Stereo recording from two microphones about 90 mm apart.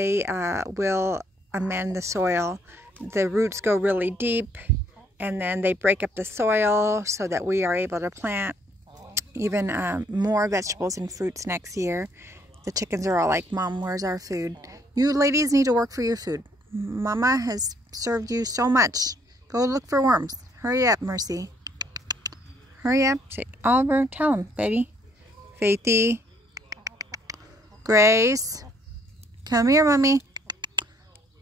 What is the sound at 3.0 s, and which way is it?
Speech, 20° right (ahead or behind).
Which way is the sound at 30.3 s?
55° right (ahead or behind).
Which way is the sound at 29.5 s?
40° right (ahead or behind).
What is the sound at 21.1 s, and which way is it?
Mouse, 40° right (ahead or behind).